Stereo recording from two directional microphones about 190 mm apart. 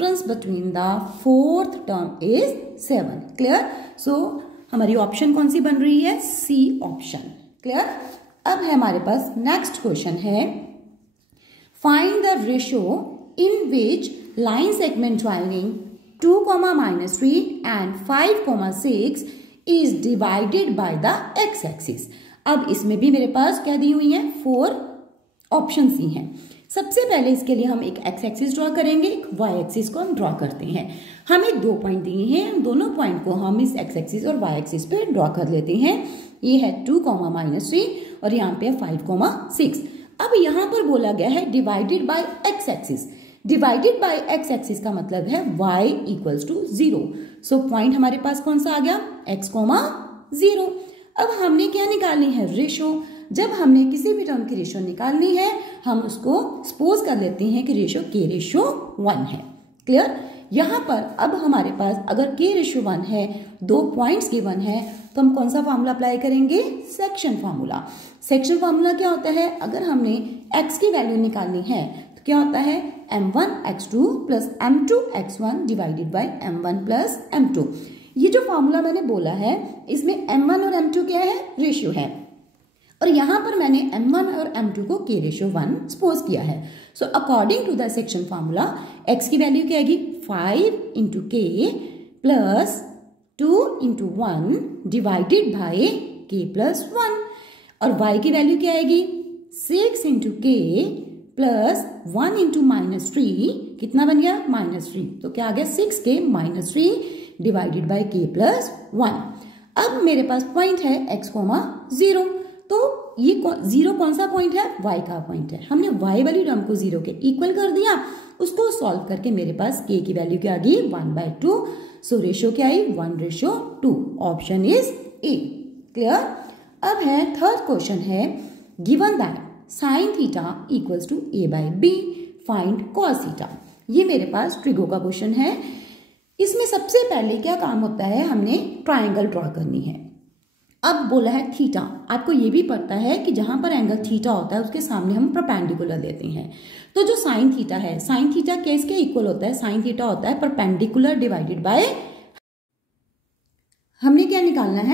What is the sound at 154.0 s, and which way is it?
A woman's voice, 20° left (ahead or behind).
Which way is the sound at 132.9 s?
25° right (ahead or behind).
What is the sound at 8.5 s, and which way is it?
A woman's voice, 20° right (ahead or behind).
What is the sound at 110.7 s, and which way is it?
A woman's voice, 20° right (ahead or behind).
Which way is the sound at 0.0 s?
25° right (ahead or behind).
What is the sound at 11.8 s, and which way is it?
A woman's voice, 20° right (ahead or behind).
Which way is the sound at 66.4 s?
20° right (ahead or behind).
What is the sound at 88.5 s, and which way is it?
A woman's voice, 25° right (ahead or behind).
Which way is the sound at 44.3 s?
20° right (ahead or behind).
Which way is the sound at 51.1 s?
25° right (ahead or behind).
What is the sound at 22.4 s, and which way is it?
A woman's voice, 25° right (ahead or behind).